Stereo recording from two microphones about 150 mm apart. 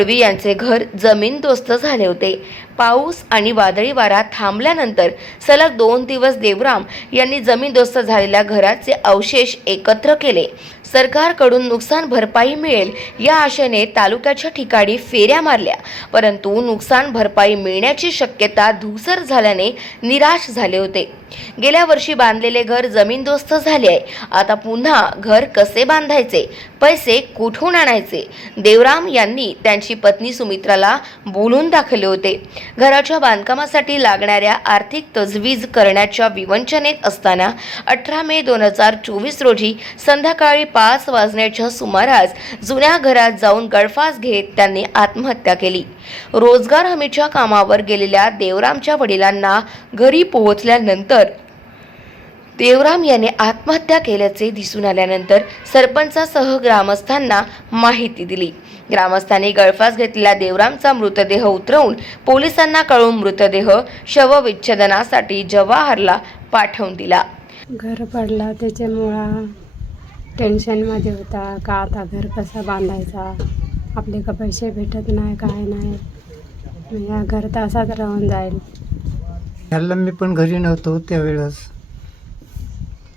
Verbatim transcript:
रवी यांचे घर जमीनदोस्त झाले होते। पाऊस आणि वादळी वारा थांबल्यानंतर सलग दोन दिवस देवराम यांनी जमीनदोस्त झालेल्या घराचे अवशेष एकत्र केले। सरकारकडून नुकसान भरपाई मिळेल या आशेने तालुक्याच्या ठिकाणी फेऱ्या मारल्या, परंतु नुकसान भरपाई मिळण्याची शक्यता धूसर झाल्याने निराश झाले होते। गेल्या वर्षी बांधलेले घर जमीनदोस्त झाले आहे, आता पुन्हा घर कसे बांधायचे, पैसे कुठून आणायचे? देवराम यांनी त्यांची पत्नी सुमित्राला बोलून दाखवले होते। घराच्या बांधकामासाठी लागणाऱ्या आर्थिक तजवीज करण्याच्या विवंचनेत असताना अठरा मे दोन हजार चोवीस रोजी संध्याकाळी पाच वाजण्याच्या सुमारास जुन्या घरात जाऊन गळफास घेत त्यांनी आत्महत्या केली। रोजगार हमीच्या कामावर गेलेल्या देवरामच्या वडिलांना घरी पोहोचल्यानंतर देवराम याने आत्महत्या केल्याचे दिसून आल्यानंतर सरपंचासह ग्रामस्थांना माहिती दिली। ग्रामस्थांनी गळफास घेतलेला देवरामचा मृतदेह उतरवून पोलिसांना कळवून मृतदेह शवविच्छेदनासाठी जवाहरला पाठवून दिला। घर पडला त्याच्यामुळे टेन्शनमध्ये होता का आता घर कसा बांधायचा, आपले का पैसे भेटत नाही, काय नाही, या घर तर असाच राहून जाईल। ह्याला मी पण घरी नव्हतो त्यावेळेस,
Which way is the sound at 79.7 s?
5° left (ahead or behind).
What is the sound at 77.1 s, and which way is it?
A woman's voice, 15° left (ahead or behind).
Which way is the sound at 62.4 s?
5° left (ahead or behind).